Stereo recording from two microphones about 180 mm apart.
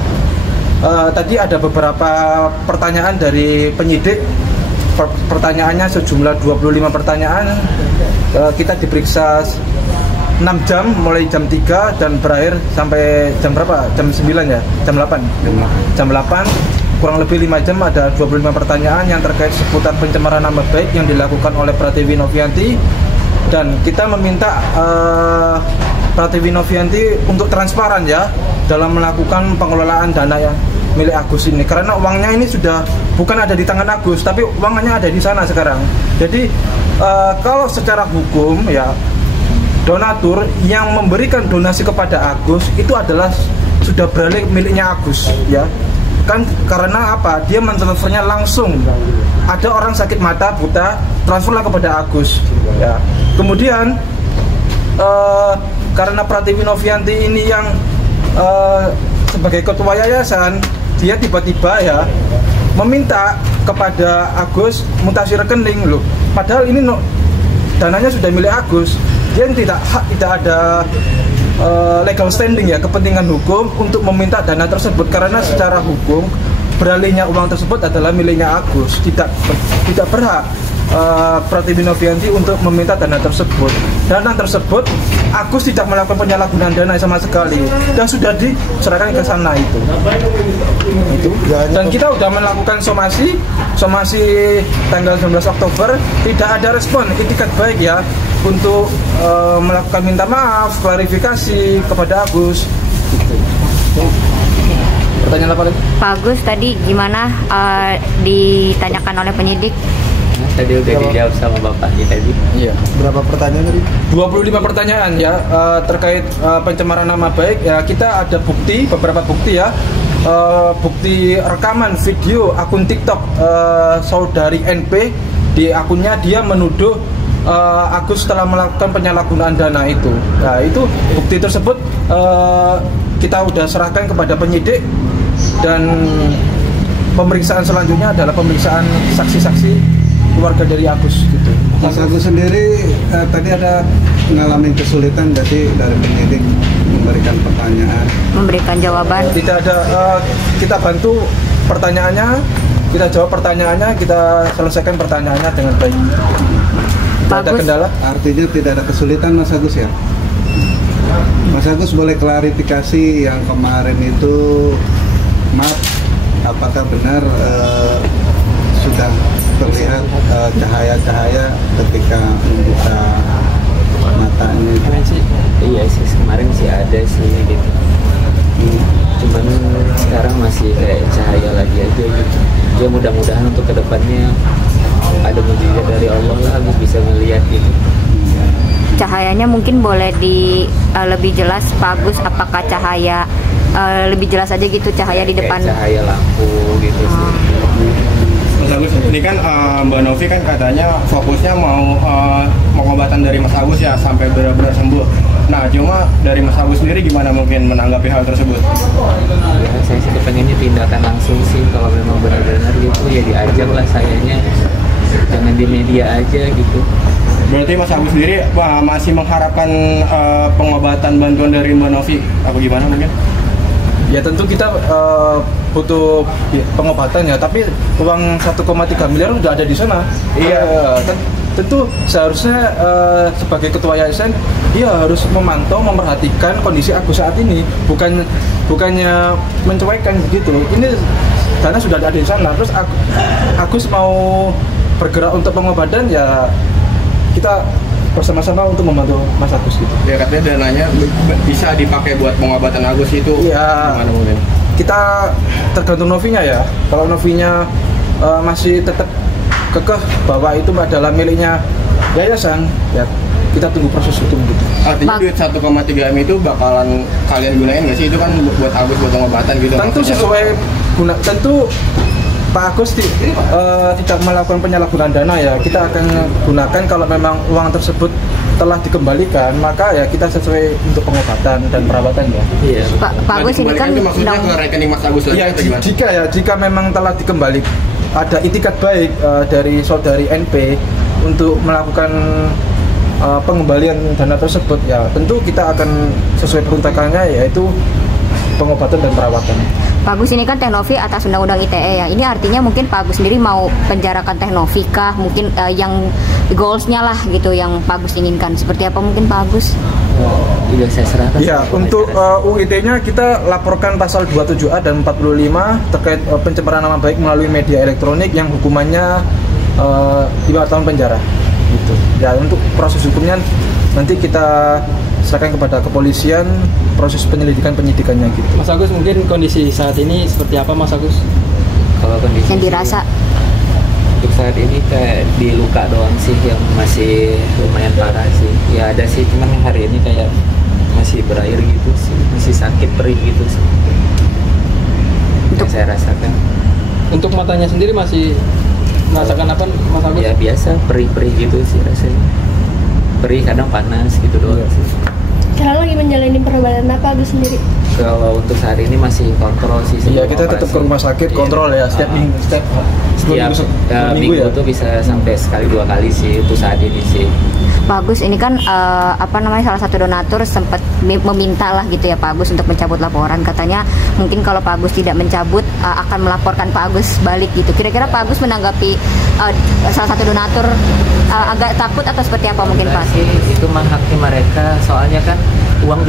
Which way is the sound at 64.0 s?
15° left (ahead or behind).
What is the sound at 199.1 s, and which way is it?
Speech, 45° left (ahead or behind).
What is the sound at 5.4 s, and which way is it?
Speech, 15° left (ahead or behind).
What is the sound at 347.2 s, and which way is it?
Speech, 30° right (ahead or behind).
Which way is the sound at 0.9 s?
20° left (ahead or behind).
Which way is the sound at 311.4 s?
15° left (ahead or behind).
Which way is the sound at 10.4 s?
15° left (ahead or behind).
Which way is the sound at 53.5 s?
15° left (ahead or behind).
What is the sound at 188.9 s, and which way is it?
Speech, 10° left (ahead or behind).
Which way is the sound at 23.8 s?
20° left (ahead or behind).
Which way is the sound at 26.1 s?
20° left (ahead or behind).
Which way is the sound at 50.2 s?
15° left (ahead or behind).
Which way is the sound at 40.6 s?
15° left (ahead or behind).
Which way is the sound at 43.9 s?
15° left (ahead or behind).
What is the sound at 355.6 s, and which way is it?
A woman's voice, 40° left (ahead or behind).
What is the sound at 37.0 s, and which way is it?
Speech, 15° left (ahead or behind).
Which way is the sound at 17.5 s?
15° left (ahead or behind).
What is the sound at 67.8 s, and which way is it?
Speech, 15° left (ahead or behind).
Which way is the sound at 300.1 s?
15° left (ahead or behind).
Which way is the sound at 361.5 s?
20° left (ahead or behind).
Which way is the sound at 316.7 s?
20° left (ahead or behind).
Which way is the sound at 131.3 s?
25° left (ahead or behind).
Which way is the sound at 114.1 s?
30° left (ahead or behind).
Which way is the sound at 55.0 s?
15° left (ahead or behind).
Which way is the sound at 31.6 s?
15° left (ahead or behind).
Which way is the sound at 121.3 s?
20° left (ahead or behind).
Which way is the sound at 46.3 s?
15° left (ahead or behind).